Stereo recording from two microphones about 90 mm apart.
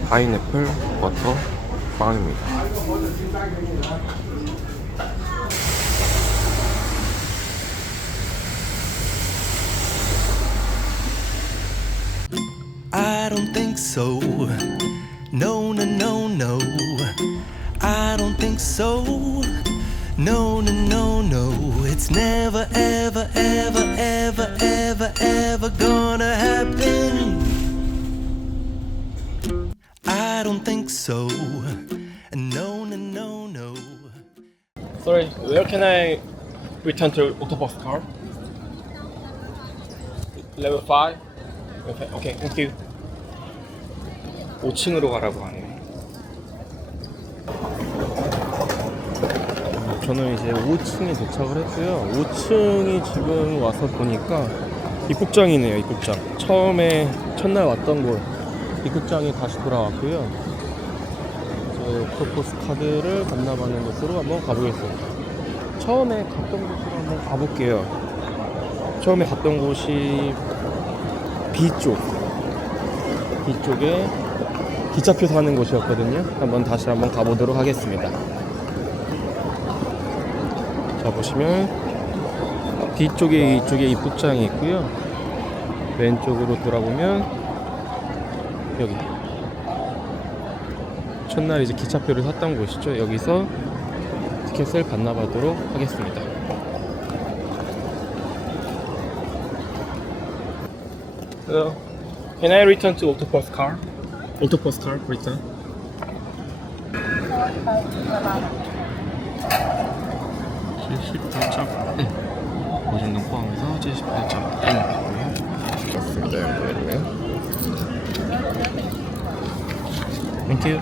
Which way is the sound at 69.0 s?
5° right (ahead or behind).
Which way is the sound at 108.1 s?
5° left (ahead or behind).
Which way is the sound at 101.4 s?
10° left (ahead or behind).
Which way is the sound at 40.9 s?
5° left (ahead or behind).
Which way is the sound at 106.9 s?
10° left (ahead or behind).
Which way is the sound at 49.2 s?
20° right (ahead or behind).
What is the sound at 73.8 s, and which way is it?
Speech, 5° right (ahead or behind).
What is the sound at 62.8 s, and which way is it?
Speech, 10° right (ahead or behind).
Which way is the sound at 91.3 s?
Centre (ahead or behind).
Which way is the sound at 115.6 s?
15° left (ahead or behind).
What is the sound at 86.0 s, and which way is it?
Speech, 10° right (ahead or behind).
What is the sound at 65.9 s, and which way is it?
Speech, 10° right (ahead or behind).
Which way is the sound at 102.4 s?
5° right (ahead or behind).